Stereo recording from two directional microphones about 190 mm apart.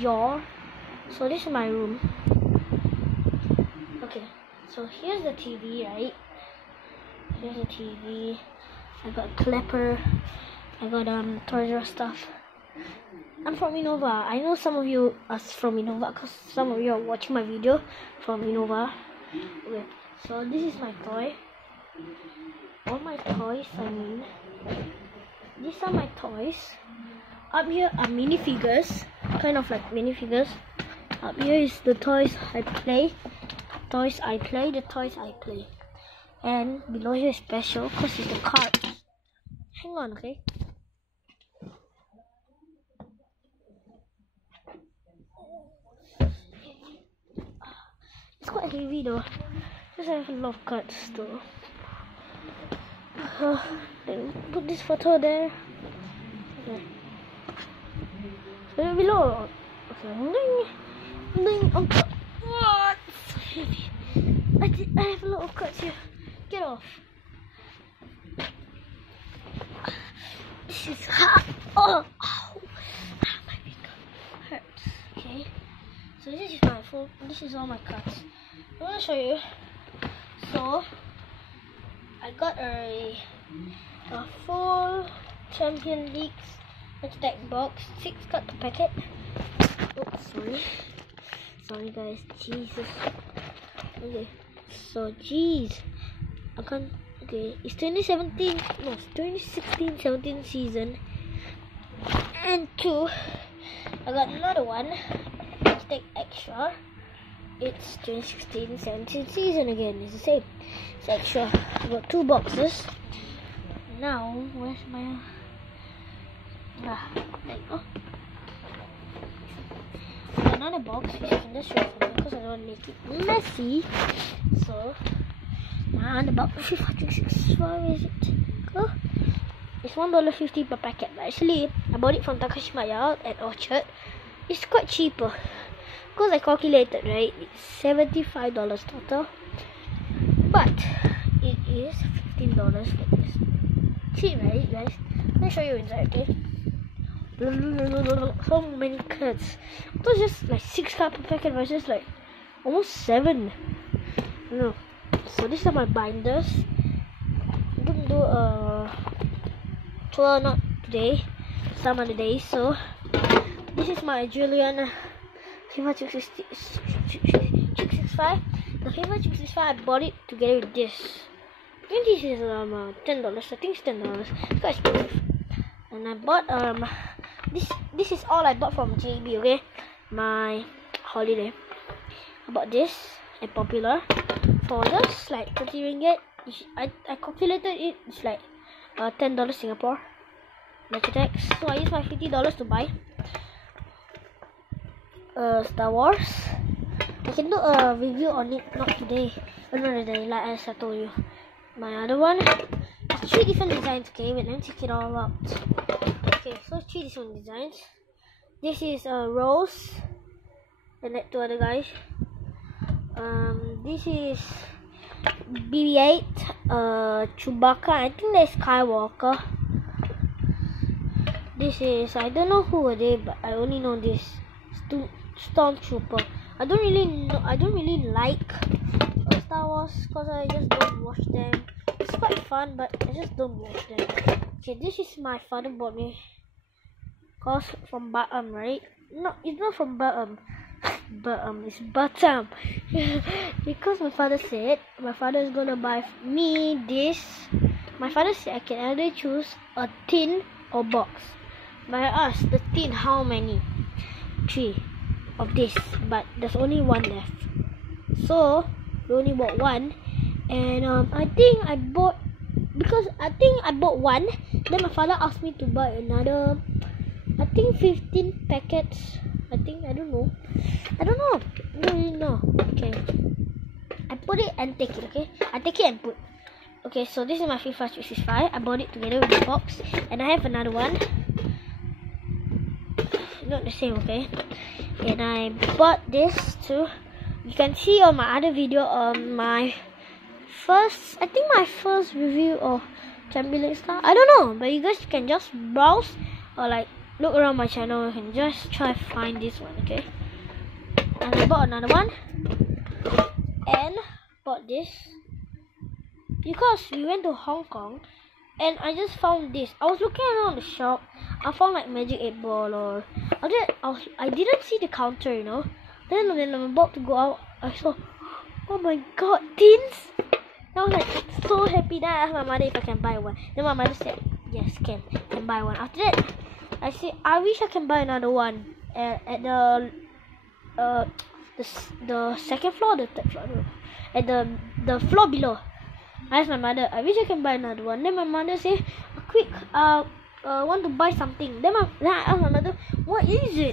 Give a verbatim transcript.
y'all. So this is my room. Okay, so here's the T V, right? Here's the T V. I got a clipper. I got um Toys R Us stuff. I'm from Innova. I know some of you are from Innova because some of you are watching my video from Innova. Okay, so this is my toy. All my toys, I mean. These are my toys. Up here are minifigures, kind of like minifigures. Up here is the toys I play. Toys I play, the toys I play. And below here is special because it's the cards. Hang on, okay? It's quite heavy though. Just have a lot of cards though. Uh, then put this photo there. Okay. So below. Okay. Ding, ding, on top. What? So heavy. I did, I have a lot of cards here. Get off. This is hot. Oh, ow. My finger hurts. Okay. So this is my full. This is all my cards. I'm gonna show you. So I got a a full Champions League attack box, six card per packet. Oops, sorry. Sorry guys. Jesus. Okay. So jeez. I can't. Okay, it's twenty seventeen. No, it's twenty sixteen seventeen season. And two, I got another one. Take extra. It's twenty sixteen seventeen season again. It's the same. It's extra. I got two boxes. Now, where's my? Ah, there you go. I got another box which I can just show you because I don't want to make it messy. So. And about five six five is it? Oh, it's one dollar fifty per packet. But actually, I bought it from Takashimaya at Orchard. It's quite cheaper because I calculated, right? It's seventy five dollars total, but it is fifteen dollars for this. Cheap, right, guys? Let me show you inside, okay? So many cards. It was just like six cards per packet versus like almost seven. I don't know. So these are my binders. I'm gonna do a tour, not today, some other days. So this is my Julian FIFA six sixty-five. The FIFA six sixty-five, I bought it together with this. I think this is um uh, ten dollars. I think it's ten dollars. It's quite expensive. And I bought um this. This is all I bought from J B. Okay, my holiday. I bought this at Popular. For just like thirty ringgit, I, I calculated it, it's like uh, ten dollars Singapore. Max attack. So I use my fifty dollars to buy uh, Star Wars. I can do a review on it, not today, another day, like as I told you. My other one, three different designs. Okay, wait, let me check it all out. Okay, so three different designs. This is a uh, Rose, and that two other guys. Um, this is B B eight, uh, Chewbacca. I think that's Skywalker. This is, I don't know who are they, but I only know this St Stormtrooper. I don't really know. I don't really like uh, Star Wars because I just don't watch them. It's quite fun, but I just don't watch them. Okay, this is my father bought me. Cause from Batam, right? No, it's not from Batam. Batam, it's Batam. Because my father said my father is gonna buy me this. My father said I can either choose a tin or box. But I asked the tin how many? Three of this, but there's only one left. So we only bought one, and um, I think I bought because I think I bought one. Then my father asked me to buy another. I think fifteen packets. I think I don't know. I don't know. I don't really know. Okay, I put it and take it. Okay, I take it and put. Okay, so this is my FIFA three sixty-five. I bought it together with the box, and I have another one. Not the same, okay. And I bought this too. You can see on my other video, um, my first, I think my first review of Champion Star. I don't know, but you guys can just browse or like look around my channel and just try to find this one, okay. And I bought another one and bought this because we went to Hong Kong and I just found this. I was looking around the shop. I found like Magic eight Ball or I didn't, I, was, I didn't see the counter, you know. Then when I'm about to go out, I saw, oh my god, tins! I was like so happy. Then I asked my mother if I can buy one. Then my mother said, yes, can, can buy one. After that, I said, I wish I can buy another one at, at the uh the the second floor, the third floor, no, at the the floor below. I asked my mother, I wish I can buy another one. Then my mother said, quick, uh, uh, want to buy something. Then, my, then I asked my mother, what is it?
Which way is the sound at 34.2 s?
5° left (ahead or behind).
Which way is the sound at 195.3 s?
10° right (ahead or behind).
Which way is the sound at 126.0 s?
5° right (ahead or behind).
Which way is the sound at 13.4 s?
10° left (ahead or behind).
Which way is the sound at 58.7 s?
Centre (ahead or behind).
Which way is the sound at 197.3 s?
20° right (ahead or behind).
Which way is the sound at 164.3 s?
40° right (ahead or behind).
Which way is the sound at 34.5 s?
5° right (ahead or behind).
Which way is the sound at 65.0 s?
5° right (ahead or behind).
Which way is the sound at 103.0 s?
Centre (ahead or behind).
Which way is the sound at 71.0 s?
15° left (ahead or behind).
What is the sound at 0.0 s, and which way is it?
Speech, centre (ahead or behind).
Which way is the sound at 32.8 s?
15° right (ahead or behind).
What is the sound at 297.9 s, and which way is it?
A woman's voice, 5° left (ahead or behind).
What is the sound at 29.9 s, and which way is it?
Speech, 5° right (ahead or behind).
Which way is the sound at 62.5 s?
30° right (ahead or behind).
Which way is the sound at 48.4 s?
20° right (ahead or behind).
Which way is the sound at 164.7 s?
20° right (ahead or behind).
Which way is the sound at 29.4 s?
20° right (ahead or behind).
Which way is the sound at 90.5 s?
15° left (ahead or behind).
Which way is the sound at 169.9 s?
5° left (ahead or behind).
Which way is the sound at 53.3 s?
20° right (ahead or behind).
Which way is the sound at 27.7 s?
35° right (ahead or behind).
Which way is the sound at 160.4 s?
Centre (ahead or behind).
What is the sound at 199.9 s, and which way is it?
A child's voice, 10° right (ahead or behind).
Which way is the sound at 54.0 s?
5° right (ahead or behind).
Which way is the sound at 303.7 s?
Centre (ahead or behind).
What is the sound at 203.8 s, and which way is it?
Speech, 15° right (ahead or behind).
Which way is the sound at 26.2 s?
10° right (ahead or behind).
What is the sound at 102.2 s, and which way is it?
Speech, 15° left (ahead or behind).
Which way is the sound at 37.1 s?
5° right (ahead or behind).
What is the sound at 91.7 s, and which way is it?
Speech, 10° left (ahead or behind).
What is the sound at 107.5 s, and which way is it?
Speech, 5° left (ahead or behind).